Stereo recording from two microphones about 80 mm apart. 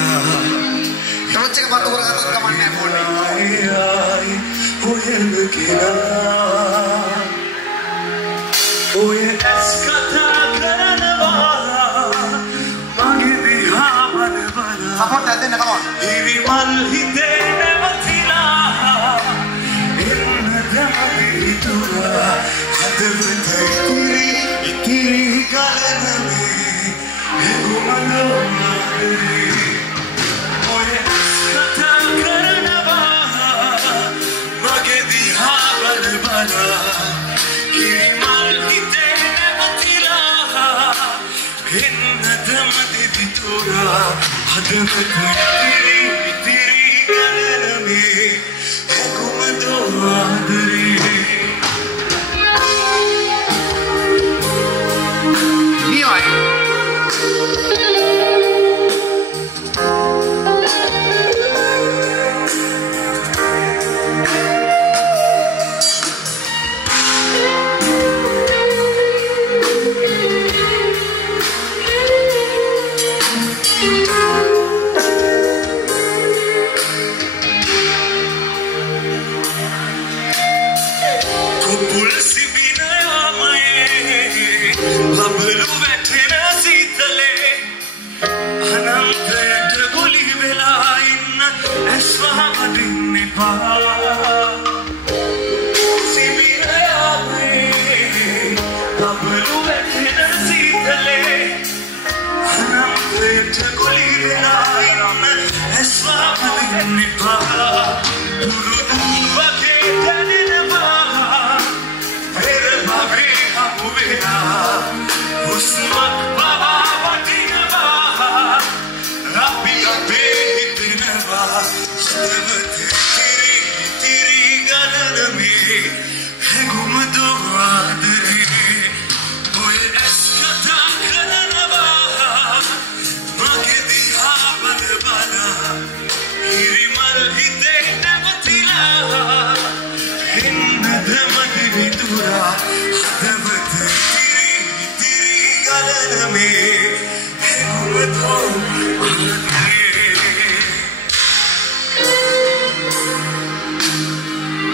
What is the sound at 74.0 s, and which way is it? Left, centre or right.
Music, centre.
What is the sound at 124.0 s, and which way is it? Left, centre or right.
Music, centre.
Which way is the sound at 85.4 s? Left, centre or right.
Centre.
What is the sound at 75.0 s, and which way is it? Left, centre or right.
Music, left.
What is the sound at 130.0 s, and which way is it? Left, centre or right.
Music, right.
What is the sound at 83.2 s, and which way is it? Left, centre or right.
Music, centre.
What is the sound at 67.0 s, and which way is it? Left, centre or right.
Music, left.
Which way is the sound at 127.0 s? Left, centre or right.
Centre.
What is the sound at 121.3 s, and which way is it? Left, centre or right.
Music, left.